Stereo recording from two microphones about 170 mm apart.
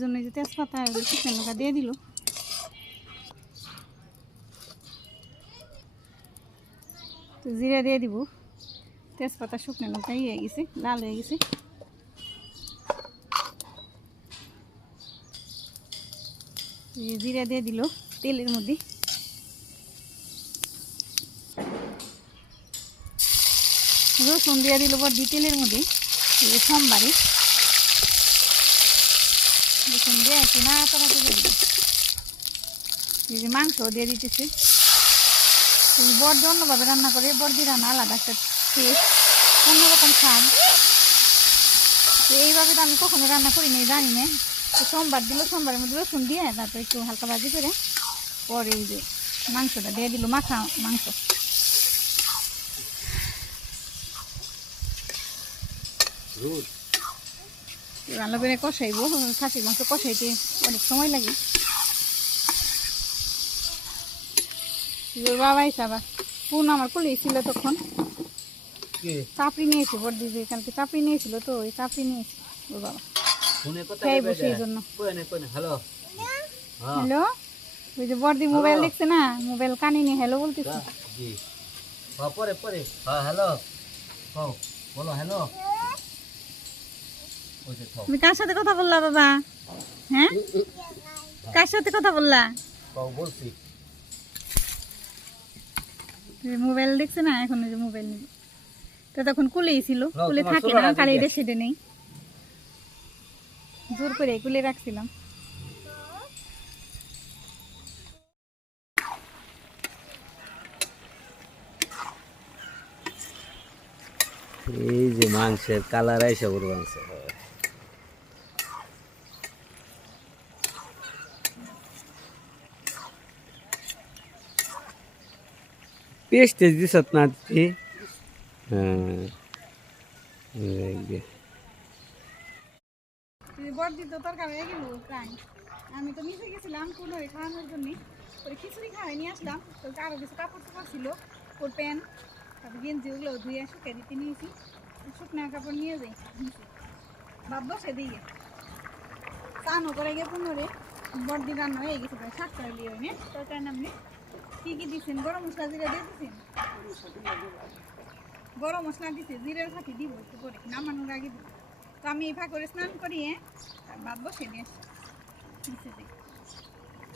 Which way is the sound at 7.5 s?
10° right (ahead or behind).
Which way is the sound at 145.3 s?
5° right (ahead or behind).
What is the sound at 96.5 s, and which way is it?
Speech, 10° right (ahead or behind).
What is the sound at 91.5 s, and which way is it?
Speech, 10° right (ahead or behind).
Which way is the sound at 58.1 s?
5° right (ahead or behind).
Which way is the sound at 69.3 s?
5° right (ahead or behind).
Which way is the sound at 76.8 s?
5° right (ahead or behind).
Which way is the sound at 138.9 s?
10° right (ahead or behind).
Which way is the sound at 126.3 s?
Centre (ahead or behind).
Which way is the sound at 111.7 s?
Centre (ahead or behind).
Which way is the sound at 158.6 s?
Centre (ahead or behind).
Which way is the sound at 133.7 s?
5° right (ahead or behind).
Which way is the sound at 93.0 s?
Centre (ahead or behind).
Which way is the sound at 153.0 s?
5° left (ahead or behind).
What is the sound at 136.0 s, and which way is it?
Speech, 20° right (ahead or behind).